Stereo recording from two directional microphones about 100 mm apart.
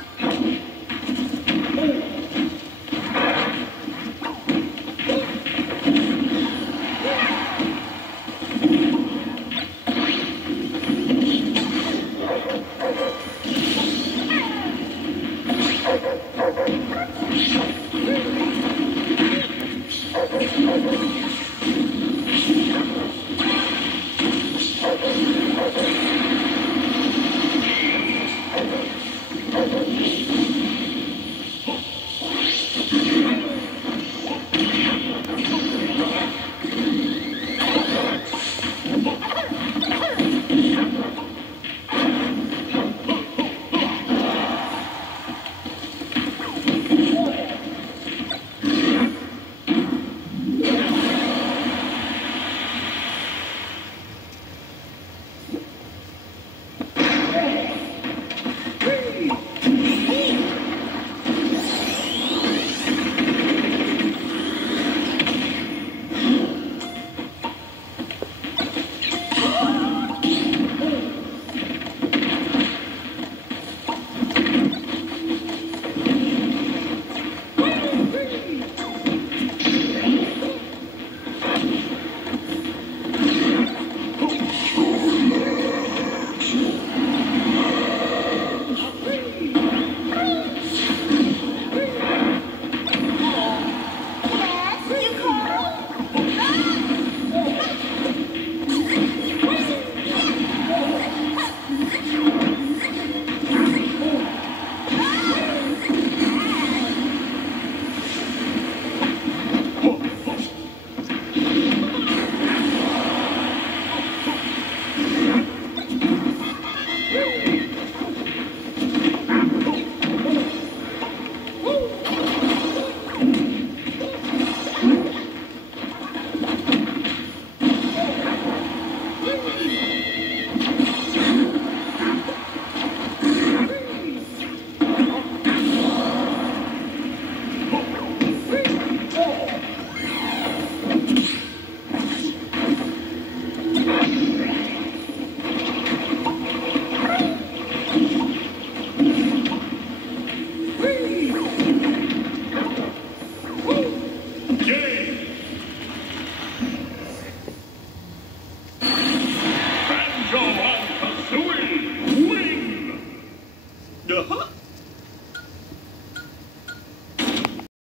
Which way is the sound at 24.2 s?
30° right (ahead or behind).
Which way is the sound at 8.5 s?
30° right (ahead or behind).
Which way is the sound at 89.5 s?
35° right (ahead or behind).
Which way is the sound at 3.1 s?
30° right (ahead or behind).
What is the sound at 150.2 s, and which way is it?
Music, 30° right (ahead or behind).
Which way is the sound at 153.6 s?
30° right (ahead or behind).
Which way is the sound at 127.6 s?
35° right (ahead or behind).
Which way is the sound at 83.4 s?
35° right (ahead or behind).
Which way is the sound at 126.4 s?
35° right (ahead or behind).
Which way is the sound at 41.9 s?
35° right (ahead or behind).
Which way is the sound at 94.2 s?
35° right (ahead or behind).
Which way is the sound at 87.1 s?
30° right (ahead or behind).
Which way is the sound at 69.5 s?
30° right (ahead or behind).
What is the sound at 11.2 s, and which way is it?
Music, 35° right (ahead or behind).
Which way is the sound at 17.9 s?
35° right (ahead or behind).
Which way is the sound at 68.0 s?
30° right (ahead or behind).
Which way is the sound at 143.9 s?
30° right (ahead or behind).